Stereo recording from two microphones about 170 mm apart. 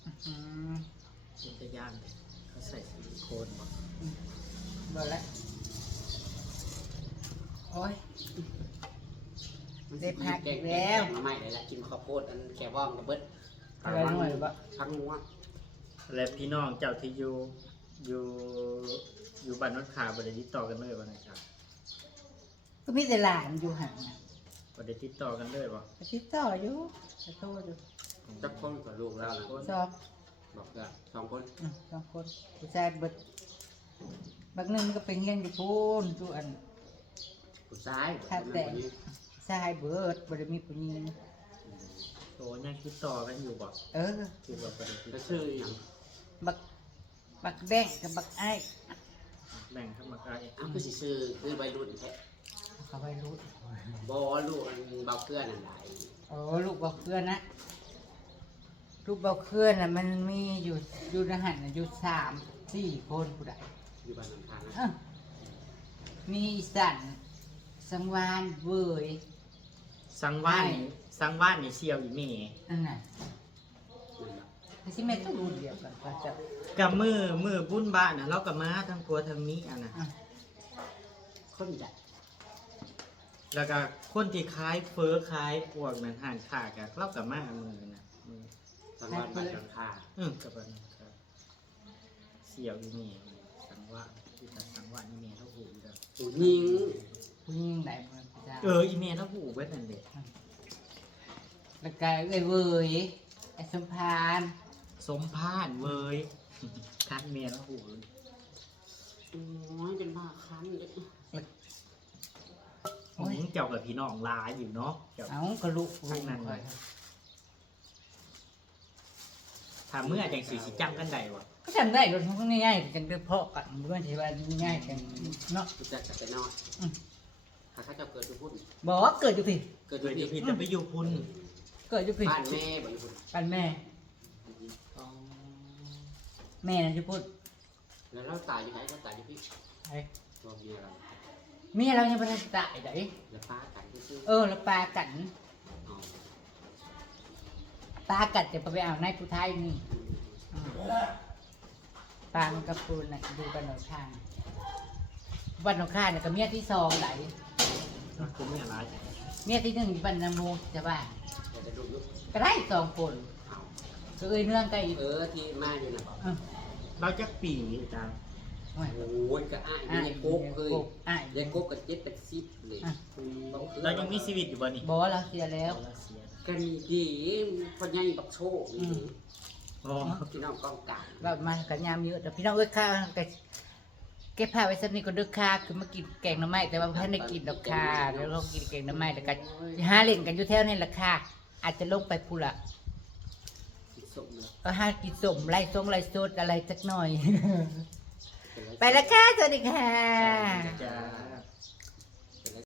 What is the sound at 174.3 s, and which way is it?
Speech, centre (ahead or behind).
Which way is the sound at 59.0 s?
10° left (ahead or behind).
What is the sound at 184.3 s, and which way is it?
A woman's voice, 5° left (ahead or behind).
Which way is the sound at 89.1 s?
25° right (ahead or behind).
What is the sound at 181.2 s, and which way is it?
A woman's voice, 20° left (ahead or behind).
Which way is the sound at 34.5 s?
10° left (ahead or behind).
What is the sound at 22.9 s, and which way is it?
A woman's voice, 15° left (ahead or behind).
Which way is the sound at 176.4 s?
25° right (ahead or behind).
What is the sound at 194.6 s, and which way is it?
A woman's voice, 5° left (ahead or behind).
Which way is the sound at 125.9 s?
20° right (ahead or behind).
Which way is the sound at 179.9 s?
5° right (ahead or behind).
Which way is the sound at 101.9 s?
5° left (ahead or behind).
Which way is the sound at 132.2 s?
25° right (ahead or behind).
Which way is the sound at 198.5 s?
15° left (ahead or behind).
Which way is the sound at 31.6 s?
10° left (ahead or behind).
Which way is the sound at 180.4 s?
25° right (ahead or behind).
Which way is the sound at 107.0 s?
10° left (ahead or behind).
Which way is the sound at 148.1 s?
5° left (ahead or behind).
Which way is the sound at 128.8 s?
10° left (ahead or behind).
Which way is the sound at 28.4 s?
25° right (ahead or behind).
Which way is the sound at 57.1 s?
5° left (ahead or behind).